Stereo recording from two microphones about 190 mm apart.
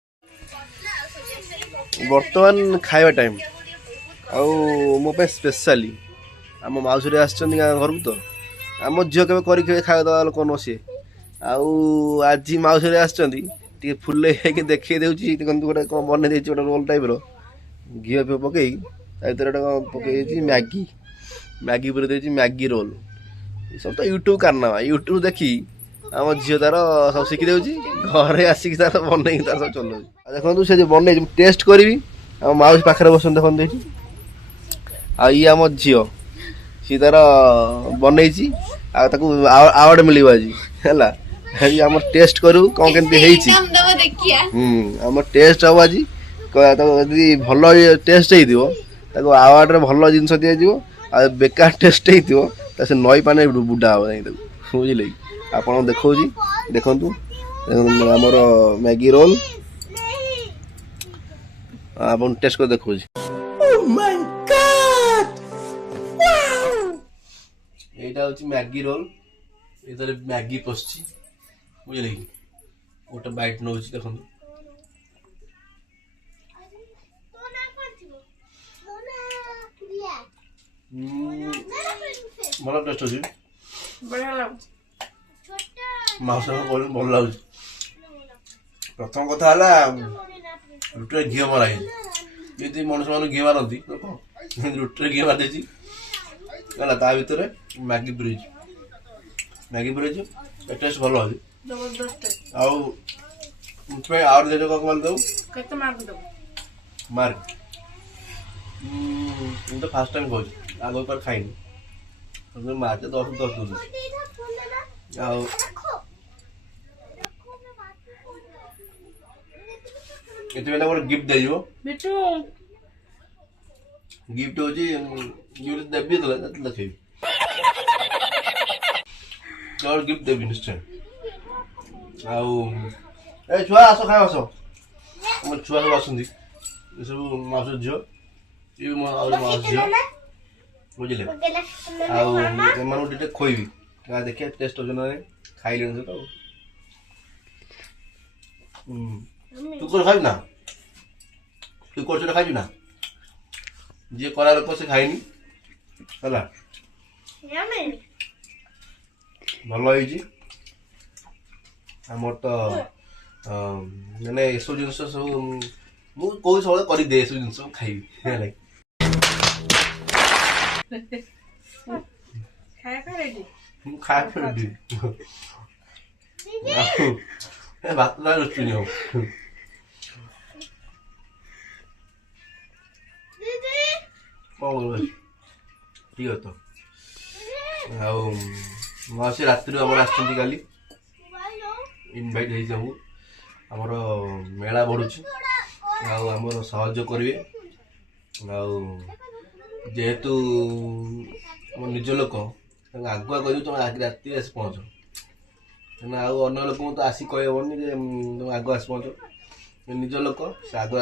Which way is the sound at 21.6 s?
5° left (ahead or behind).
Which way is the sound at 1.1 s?
50° right (ahead or behind).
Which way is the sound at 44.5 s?
Centre (ahead or behind).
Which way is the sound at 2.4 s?
Centre (ahead or behind).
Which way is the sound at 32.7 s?
10° left (ahead or behind).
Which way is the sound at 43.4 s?
40° right (ahead or behind).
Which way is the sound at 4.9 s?
10° right (ahead or behind).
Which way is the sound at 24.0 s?
5° right (ahead or behind).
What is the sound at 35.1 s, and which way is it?
A man's voice, 5° left (ahead or behind).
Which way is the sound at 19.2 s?
5° right (ahead or behind).